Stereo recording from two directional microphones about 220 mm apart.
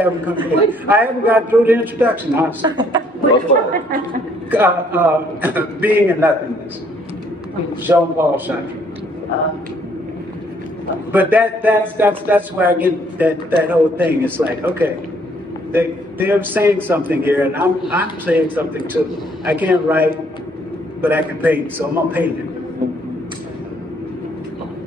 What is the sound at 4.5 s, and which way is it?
A man's voice, 10° right (ahead or behind).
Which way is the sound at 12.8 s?
10° right (ahead or behind).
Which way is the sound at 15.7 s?
10° right (ahead or behind).